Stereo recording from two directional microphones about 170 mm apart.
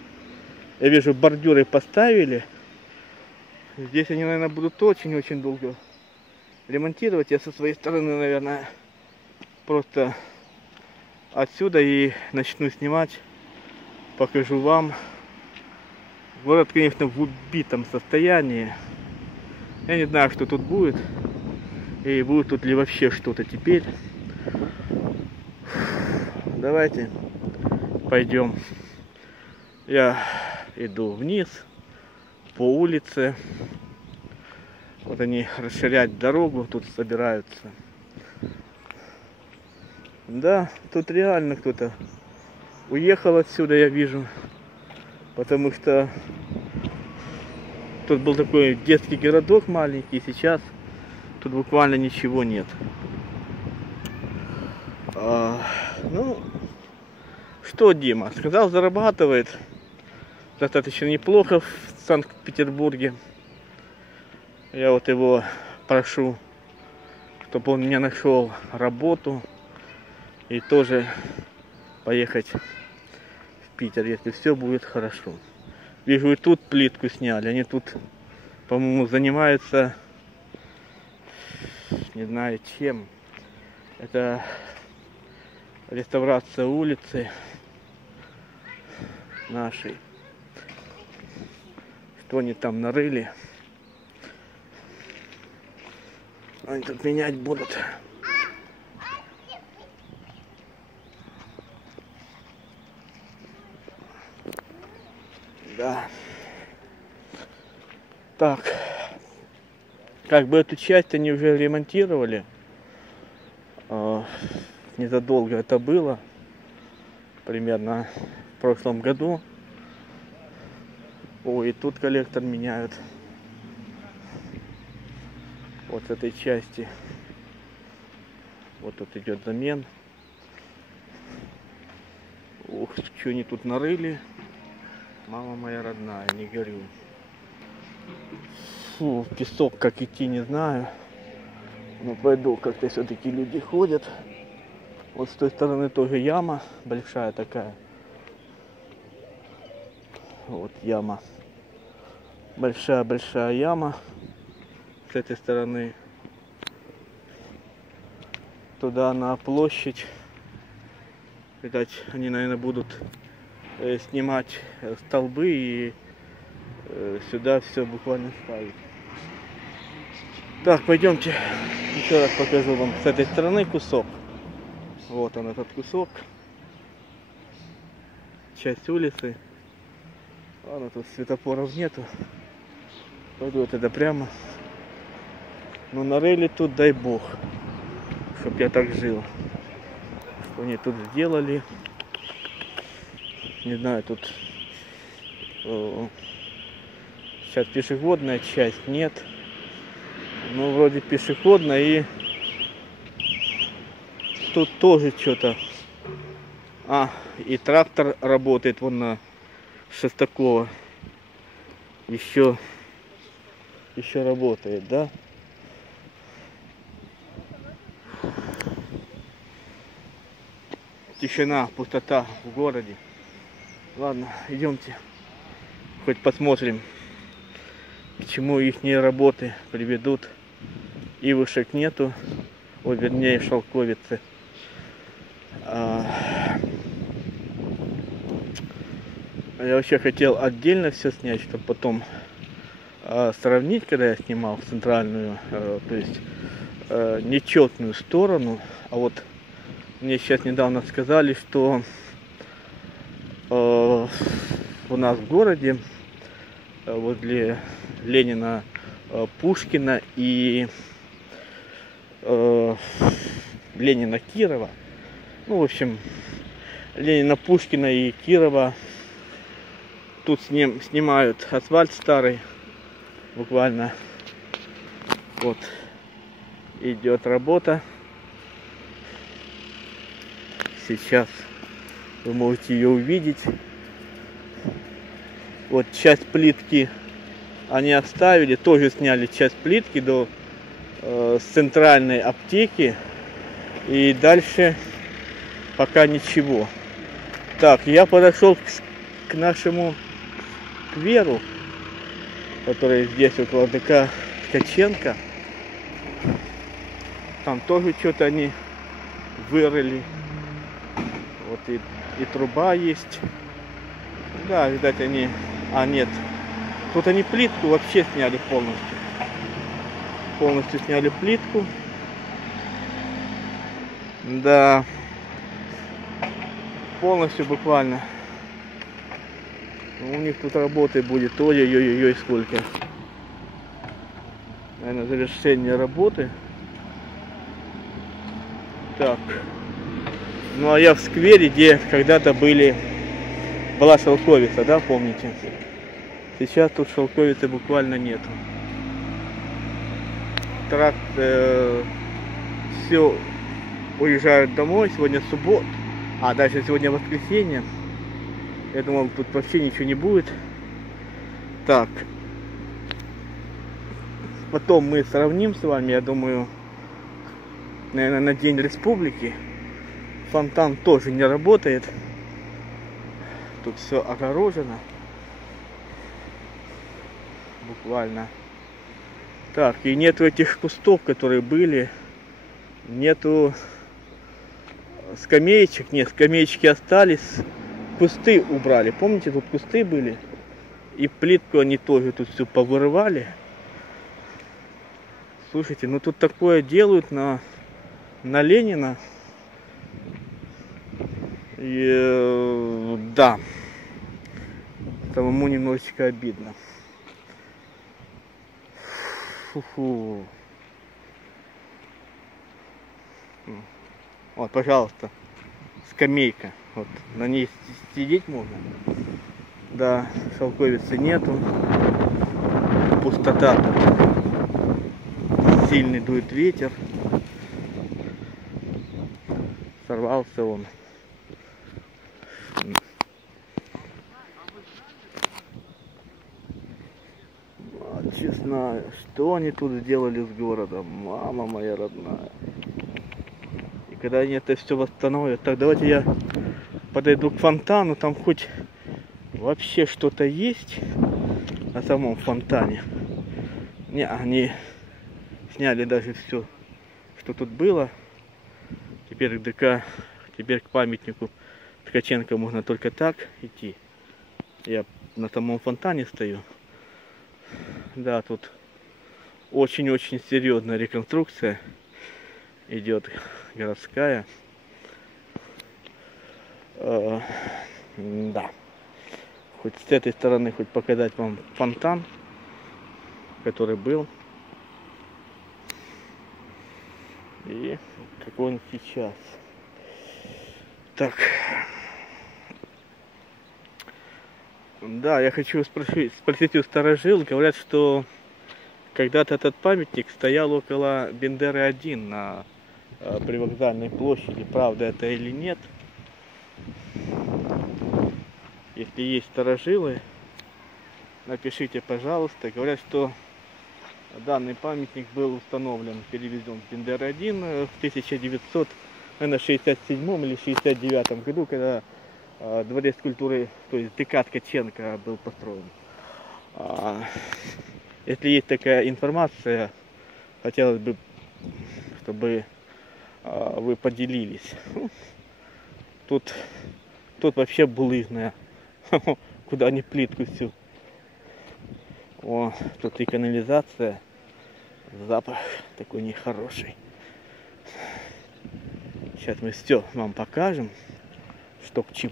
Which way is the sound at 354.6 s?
15° left (ahead or behind).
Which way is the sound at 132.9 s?
10° right (ahead or behind).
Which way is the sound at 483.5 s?
5° left (ahead or behind).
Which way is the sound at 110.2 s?
5° right (ahead or behind).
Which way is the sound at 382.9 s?
15° left (ahead or behind).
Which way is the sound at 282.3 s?
10° left (ahead or behind).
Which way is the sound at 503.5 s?
40° left (ahead or behind).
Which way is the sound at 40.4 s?
20° right (ahead or behind).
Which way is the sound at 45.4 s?
15° right (ahead or behind).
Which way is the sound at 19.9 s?
5° left (ahead or behind).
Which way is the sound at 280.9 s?
5° right (ahead or behind).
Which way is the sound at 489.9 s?
20° left (ahead or behind).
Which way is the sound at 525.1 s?
25° left (ahead or behind).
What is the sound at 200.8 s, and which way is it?
Speech, 15° right (ahead or behind).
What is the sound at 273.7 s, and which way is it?
Speech, 25° left (ahead or behind).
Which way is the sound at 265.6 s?
5° right (ahead or behind).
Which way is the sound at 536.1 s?
Centre (ahead or behind).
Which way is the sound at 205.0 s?
25° left (ahead or behind).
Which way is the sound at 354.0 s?
5° left (ahead or behind).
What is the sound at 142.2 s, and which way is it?
A man's voice, 5° right (ahead or behind).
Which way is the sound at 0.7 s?
15° left (ahead or behind).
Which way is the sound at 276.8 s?
10° left (ahead or behind).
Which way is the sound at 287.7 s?
20° left (ahead or behind).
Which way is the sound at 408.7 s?
15° right (ahead or behind).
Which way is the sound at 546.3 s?
5° left (ahead or behind).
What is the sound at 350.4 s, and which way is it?
Speech, 10° left (ahead or behind).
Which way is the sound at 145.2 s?
20° right (ahead or behind).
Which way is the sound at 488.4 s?
10° left (ahead or behind).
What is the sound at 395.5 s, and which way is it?
Speech, 10° left (ahead or behind).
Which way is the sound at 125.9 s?
5° right (ahead or behind).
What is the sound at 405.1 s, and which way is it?
Speech, 10° right (ahead or behind).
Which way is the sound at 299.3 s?
10° left (ahead or behind).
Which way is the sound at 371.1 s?
5° right (ahead or behind).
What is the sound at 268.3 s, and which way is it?
Speech, 25° left (ahead or behind).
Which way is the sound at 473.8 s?
Centre (ahead or behind).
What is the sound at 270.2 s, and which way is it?
Speech, centre (ahead or behind).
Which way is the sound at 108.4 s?
5° right (ahead or behind).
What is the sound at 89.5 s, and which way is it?
Speech, 10° right (ahead or behind).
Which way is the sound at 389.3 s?
45° left (ahead or behind).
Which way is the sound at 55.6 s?
20° left (ahead or behind).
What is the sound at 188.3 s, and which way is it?
Speech, 10° right (ahead or behind).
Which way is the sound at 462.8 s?
5° left (ahead or behind).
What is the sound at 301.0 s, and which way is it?
Speech, 10° left (ahead or behind).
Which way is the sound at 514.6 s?
5° left (ahead or behind).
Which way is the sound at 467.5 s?
5° right (ahead or behind).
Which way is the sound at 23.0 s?
5° right (ahead or behind).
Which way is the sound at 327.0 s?
5° right (ahead or behind).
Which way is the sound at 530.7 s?
20° left (ahead or behind).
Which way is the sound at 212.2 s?
5° left (ahead or behind).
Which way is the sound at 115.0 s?
15° right (ahead or behind).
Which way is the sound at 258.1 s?
Centre (ahead or behind).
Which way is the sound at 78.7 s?
Centre (ahead or behind).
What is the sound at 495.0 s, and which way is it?
Speech, 15° right (ahead or behind).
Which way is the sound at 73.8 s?
10° right (ahead or behind).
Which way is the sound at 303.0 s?
10° left (ahead or behind).